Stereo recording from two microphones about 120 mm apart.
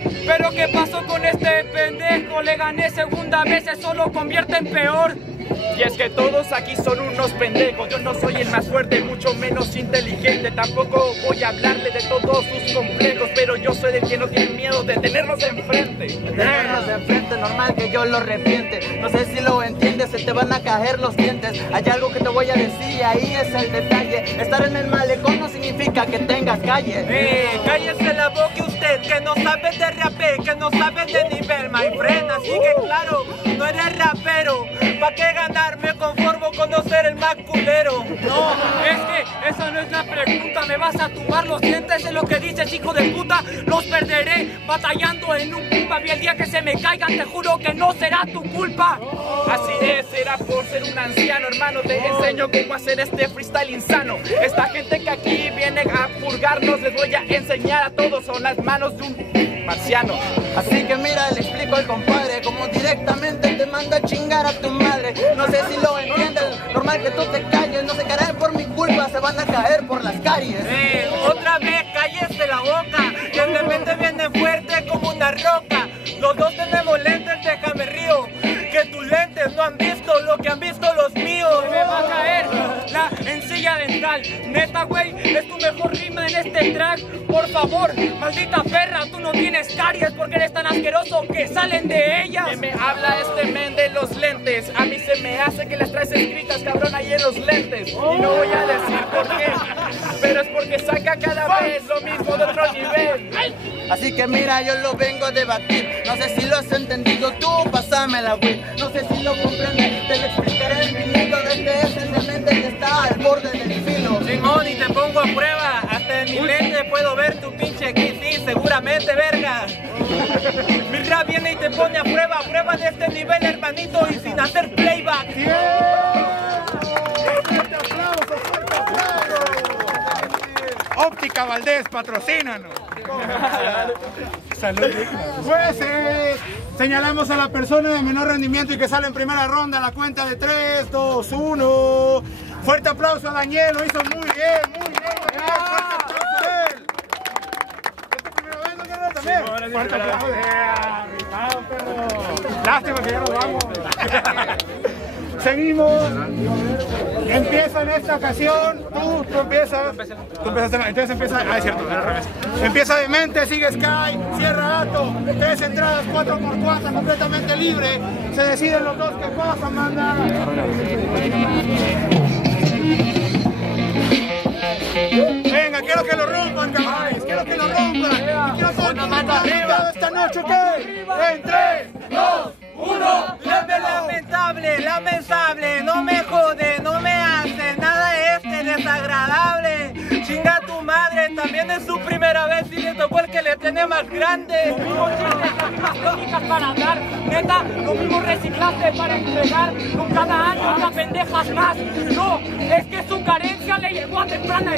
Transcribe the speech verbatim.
Pero ¿qué pasó con este pendejo? Le gané segunda vez, eso lo convierte en peor. Y es que todos aquí son unos pendejos. Yo no soy el más fuerte, mucho menos inteligente. Tampoco voy a hablarle de todos sus complejos, pero yo soy el que no tiene miedo de tenerlos enfrente. De tenerlos enfrente, normal que yo lo arrepiente. No sé si lo entiendes, se te van a caer los dientes. Hay algo que te voy a decir y ahí es el detalle. Estar en el malecón no significa que tengas calle. Eh, cállese la boca usted, que no sabe de rapé, que no sabe de nivel, my friend. Así que claro, no eres rapero. ¿Pa' qué ganar? Me conformo con no ser el más culero. No, es que esa no es la pregunta. Me vas a tumbar los dientes en lo que dices, hijo de puta. Los perderé batallando en un pumba. Y el día que se me caigan te juro que no será tu culpa. Así es, será por ser un anciano, hermano. Te enseño cómo hacer este freestyle insano. Esta gente que aquí viene a purgarnos, les voy a enseñar a todos. Son las manos de un marciano. Así que mira, le explico al compadre como directamente te manda a chingar a tu madre. No sé si lo entiendes, normal que tú te calles. No se caerán por mi culpa, se van a caer por las caries. Eh, otra vez cállese la boca, que de mente viene fuerte como una roca. Los dos tenemos lentes, déjame río, que tus lentes no han visto lo que han visto los míos. Me va a caer la encilla dental. Neta, güey, es tu mejor rima en este track. Por favor, maldita perra, tú no tienes caries porque eres tan asqueroso que salen de ellas. Que me habla este men de los lentes. A mí se me hace que las traes escritas, cabrón, ahí en los lentes. Y no voy a decir por qué, pero es porque saca cada vez lo mismo de otro nivel. Así que mira, yo lo vengo a debatir. No sé si lo has entendido tú, pásame la whip. No sé si lo comprendes, te lo explicaré en vinilo. Desde ese demente que está al borde del filo. Simón, y te pongo a prueba. Hasta en mi lente puedo ver tu pinche kit, sí, seguramente, verga. Mi rap viene y te pone a prueba. A prueba de este nivel, hermanito, y sin hacer playback. Yeah. ¡Fuerte aplauso, fuerte aplauso! Óptica Valdés, patrocínanos. Salud. Pues eh, señalamos a la persona de menor rendimiento y que sale en primera ronda a la cuenta de tres, dos, uno. Fuerte aplauso a Daniel, lo hizo muy bien, muy bien. Fuerte aplauso a él. ¿Esta primera vez no queda también? Sí, ahora sí, fuerte aplauso. Arrimado, perro. Lástima que ya nos vamos. Seguimos. Empieza en esta ocasión. Tú, tú empiezas. Tú empiezas. Entonces empieza. Ah, es cierto, al revés. Empieza Demente, sigue Sky, cierra Ato. Tres entradas, cuatro por cuatro, completamente libre. Se deciden los dos que pasan, manda. Venga, quiero que lo rompan, cabrones. Quiero que lo rompan. Y quiero todo el mundo arriba esta noche, ¿qué? En tres, dos, uno. Lamentable, lamentable, no me jode, no me hace nada este desagradable. Chinga tu madre, también es su primera vez y le tocó el que le tiene más grande. Lo mismo chistes, las mismas técnicas para hablar, neta, lo mismo reciclaje para entregar, con cada año otra pendejas más. No, es que su carencia le llegó a temprana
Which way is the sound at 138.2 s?
25° left (ahead or behind).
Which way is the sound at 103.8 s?
35° right (ahead or behind).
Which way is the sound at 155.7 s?
35° right (ahead or behind).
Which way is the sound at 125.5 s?
15° right (ahead or behind).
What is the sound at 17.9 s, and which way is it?
Speech, centre (ahead or behind).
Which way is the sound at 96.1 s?
45° right (ahead or behind).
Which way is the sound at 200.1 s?
5° right (ahead or behind).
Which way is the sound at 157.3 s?
30° right (ahead or behind).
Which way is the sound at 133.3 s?
15° left (ahead or behind).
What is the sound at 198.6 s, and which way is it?
Speech, 35° right (ahead or behind).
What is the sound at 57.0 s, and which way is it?
Speech, 5° right (ahead or behind).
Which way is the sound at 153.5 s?
5° left (ahead or behind).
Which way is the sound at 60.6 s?
15° right (ahead or behind).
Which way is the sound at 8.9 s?
35° right (ahead or behind).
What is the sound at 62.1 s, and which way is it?
Music, 5° right (ahead or behind).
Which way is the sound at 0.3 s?
5° right (ahead or behind).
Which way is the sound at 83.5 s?
5° right (ahead or behind).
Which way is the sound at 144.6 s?
40° left (ahead or behind).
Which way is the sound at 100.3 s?
5° right (ahead or behind).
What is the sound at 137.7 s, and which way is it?
A man's voice, 45° left (ahead or behind).